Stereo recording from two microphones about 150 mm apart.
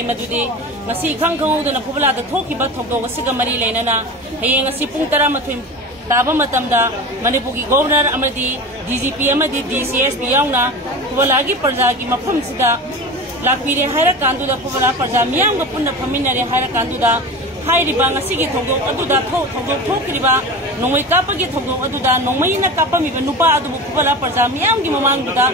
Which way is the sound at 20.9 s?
15° right (ahead or behind).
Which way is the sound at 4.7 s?
15° right (ahead or behind).